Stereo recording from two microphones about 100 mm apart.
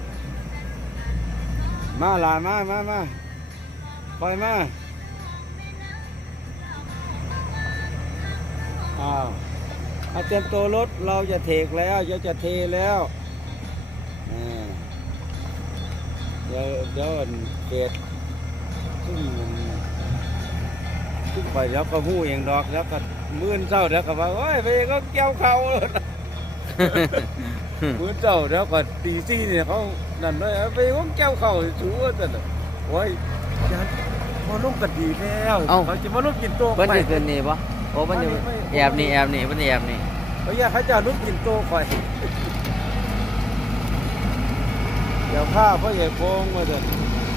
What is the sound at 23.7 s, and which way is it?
Speech, 70° right (ahead or behind).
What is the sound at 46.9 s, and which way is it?
Vehicle, 20° left (ahead or behind).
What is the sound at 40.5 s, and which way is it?
Speech, 30° right (ahead or behind).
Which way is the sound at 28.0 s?
50° right (ahead or behind).